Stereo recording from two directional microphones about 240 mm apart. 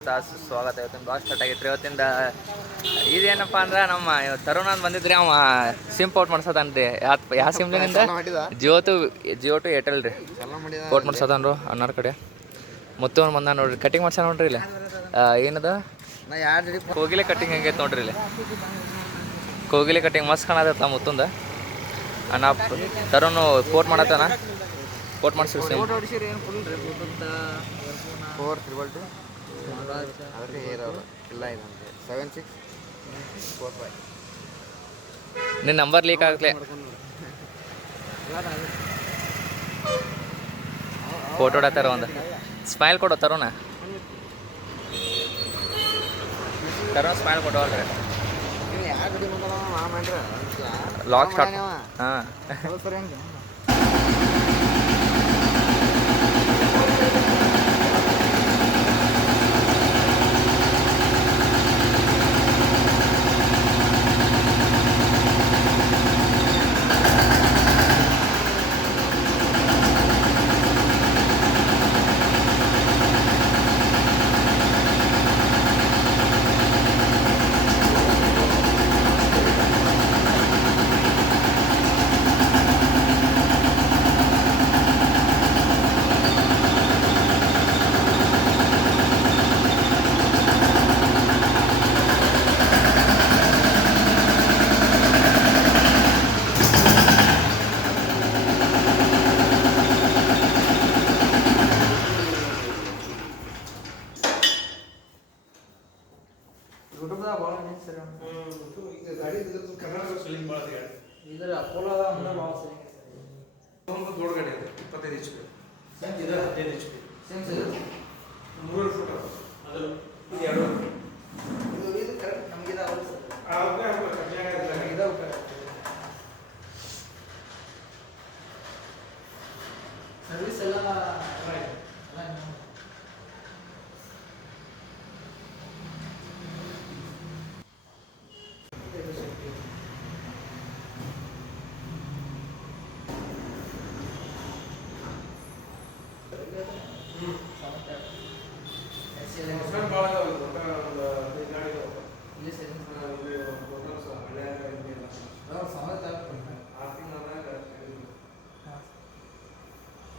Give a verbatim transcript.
ಸ್ವಾಗತ. ಇವತ್ತಿನ blog start ಆಗಿತ್ತು. ಇವತ್ತಿಂದ ಇದೇನಪ್ಪ ಅಂದ್ರೆ ನಮ್ಮ ತರುಣ್ ಅಂತ ಬಂದಿದ್ರಿ. ಅವ ಸಿಮ್ ಪೋರ್ಟ್ ಮಾಡ್ಸೋದನ್ರಿ. ಯಾವ ಯಾವ ಸಿಮ್ಲಿನಿಂದ Jio to Jio to Airtel ರೀ ಪೋರ್ಟ್ ಮಾಡ್ಸೋದನ್ರು ಅನ್ನೋರ ಕಡೆ. ಮುತ್ತು ಬಂದ ನೋಡ್ರಿ, ಕಟಿಂಗ್ ಮಾಡ್ಸ ನೋಡ್ರಿ. ಇಲ್ಲಿ ಏನದ ಕೋಗಿಲೆ ಕಟಿಂಗ್ ಹೆಂಗೈತೆ ನೋಡ್ರಿ. ಇಲ್ಲಿ ಕೋಗಿಲೆ ಕಟಿಂಗ್ ಮಸ್ತ್ ಕಾಣತೈತಲ್ಲ ಮುತ್ತುಂದ. ಅಣ್ಣ Tarun port ಮಾಡತ್ತಾನ. Port ಮಾಡ್ಸಿರಿ sim four triple two ಅದ್ರಲ್ಲಿ ಇಲ್ಲ ಇದಂತೆ ಸೆವೆನ್ ಸಿಕ್ಸ್ ಫೋರ್ ಫೈವ್. ನಿನ್ನ ನಂಬರ್ ಲೀಕ್ ಆಗಲಿ. ಫೋಟೋ ಹೊಡತ್ತಾರ. ಒಂದು ಸ್ಮೈಲ್ ಕೊಡು ತರುಣ. ತರುಣ ಸ್ಮೈಲ್ ಕೊಟ್ಟು ಅವ್ರೆ. Lock start. ಹಾಂ ದೊಡ್ಡ ಗಾಡಿ ಅದು ಇಪ್ಪತ್ತೈದು ಎಚ್ ಪಿ ಇದು ಹದಿನೈದು ಎಚ್ ಪಿ ಮೂರು ಫುಟ್ ಅದು ಎರಡು ಇದು ಇದು ಕರೆಕ್ಟ್ ನಮಗೆ ಇದಾವೆ ಸರ್. ಆವಾಗ ಕಡಿಮೆ ಇದಾವೆ ಕರೆಕ್ಟ್. ಸರ್ವಿಸ್ ಎಲ್ಲ ರೈಟ್ ಎಲ್ಲ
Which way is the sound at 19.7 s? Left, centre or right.
Centre.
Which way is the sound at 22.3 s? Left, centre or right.
Centre.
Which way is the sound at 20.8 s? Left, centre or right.
Right.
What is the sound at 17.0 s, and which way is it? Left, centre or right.
Speech, centre.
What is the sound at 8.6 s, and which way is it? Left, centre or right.
Speech, right.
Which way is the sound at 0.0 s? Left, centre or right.
Centre.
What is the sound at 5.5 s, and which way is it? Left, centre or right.
Speech, centre.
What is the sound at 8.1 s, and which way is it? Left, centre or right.
Speech, centre.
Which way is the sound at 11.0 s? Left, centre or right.
Right.